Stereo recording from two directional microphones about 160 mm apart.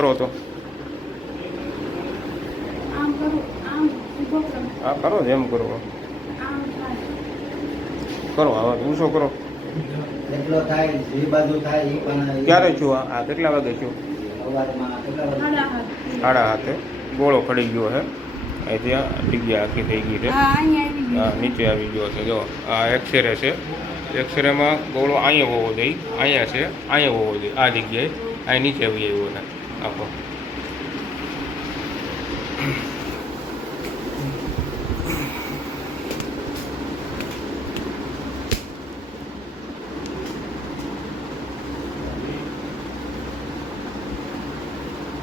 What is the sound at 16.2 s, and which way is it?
Speech, 20° right (ahead or behind).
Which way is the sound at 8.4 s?
25° right (ahead or behind).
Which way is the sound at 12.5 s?
20° right (ahead or behind).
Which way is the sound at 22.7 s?
10° right (ahead or behind).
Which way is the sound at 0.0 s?
15° right (ahead or behind).